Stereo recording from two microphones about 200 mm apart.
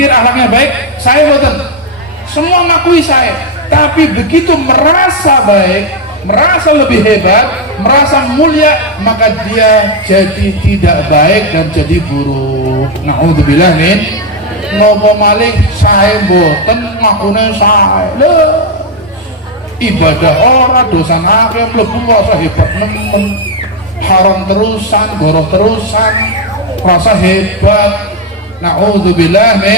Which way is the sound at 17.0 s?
45° left (ahead or behind).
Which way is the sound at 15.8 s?
40° left (ahead or behind).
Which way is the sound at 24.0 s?
45° left (ahead or behind).